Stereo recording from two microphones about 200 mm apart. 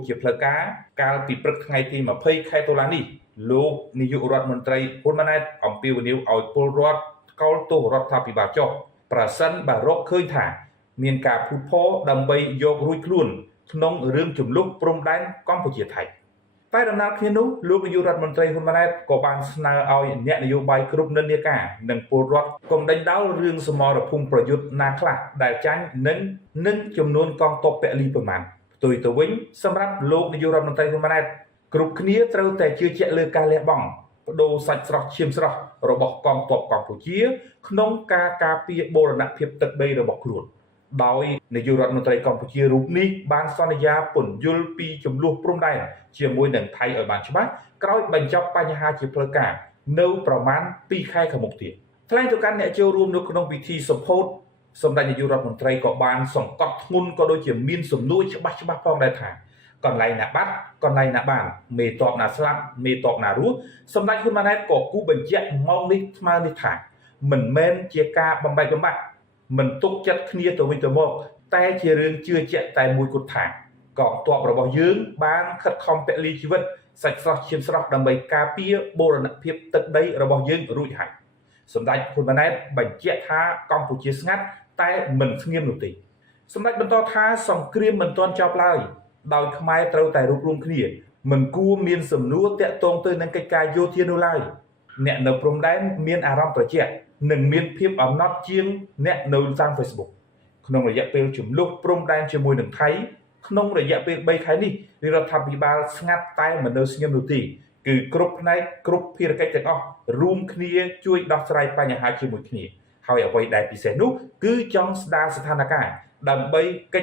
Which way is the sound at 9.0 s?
60° left (ahead or behind).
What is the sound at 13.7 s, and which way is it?
Speech, 65° left (ahead or behind).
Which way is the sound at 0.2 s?
60° left (ahead or behind).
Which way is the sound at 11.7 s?
60° left (ahead or behind).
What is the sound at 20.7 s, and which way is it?
Speech, 60° left (ahead or behind).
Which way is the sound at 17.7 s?
60° left (ahead or behind).